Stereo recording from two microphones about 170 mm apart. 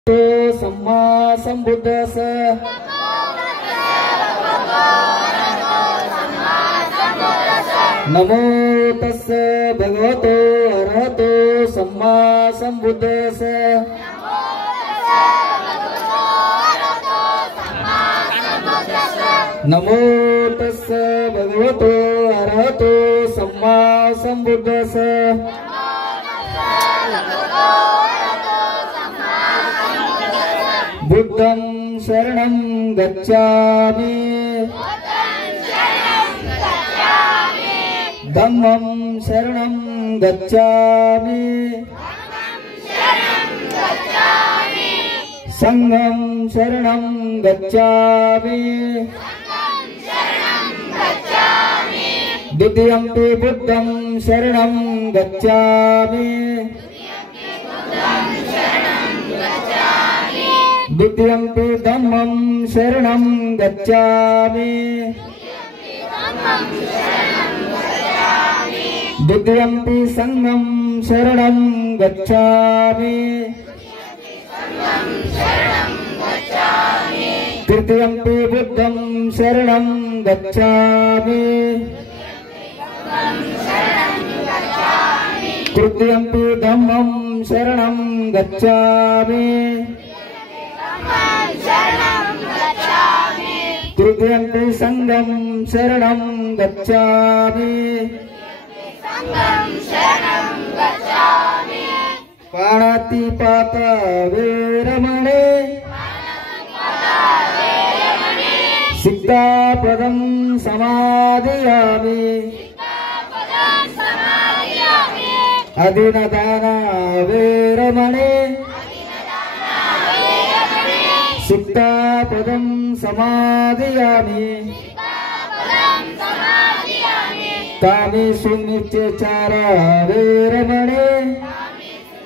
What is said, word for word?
Sama Sambuddhasa. Namo tassa bhagavato arahato samma sambuddhassa. Namo tassa bhagavato arahato samma sambuddhassa. Buddham sharanam gacchami. Dhammam sharanam gacchami. Sangham sharanam gacchami. Dutiyampi buddham sharanam gacchami. Dutiyampi dhammam sharanam gacchami. Dutiyampi sangham sharanam gacchami. Tritiyampi buddham sharanam gacchami. Tritiyampi dhammam sharanam gacchami. Tritiyampi sangham sharanam gacchami. Panatipata veramane. Sikkhapadam samadhiyami. Adinadana veramane. Sikkhapadam samadhiyami. Kami sumiccara veramane.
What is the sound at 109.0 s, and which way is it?
Music, 60° left (ahead or behind).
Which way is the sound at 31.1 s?
65° left (ahead or behind).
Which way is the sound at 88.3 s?
65° left (ahead or behind).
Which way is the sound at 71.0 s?
65° left (ahead or behind).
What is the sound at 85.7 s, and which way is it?
Music, 65° left (ahead or behind).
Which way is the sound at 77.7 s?
60° left (ahead or behind).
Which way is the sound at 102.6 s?
65° left (ahead or behind).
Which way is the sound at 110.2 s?
65° left (ahead or behind).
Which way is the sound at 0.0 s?
70° left (ahead or behind).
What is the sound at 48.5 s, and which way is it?
Speech, 65° left (ahead or behind).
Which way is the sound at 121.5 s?
65° left (ahead or behind).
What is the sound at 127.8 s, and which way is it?
Music, 65° left (ahead or behind).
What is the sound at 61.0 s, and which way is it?
Speech, 65° left (ahead or behind).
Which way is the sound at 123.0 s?
65° left (ahead or behind).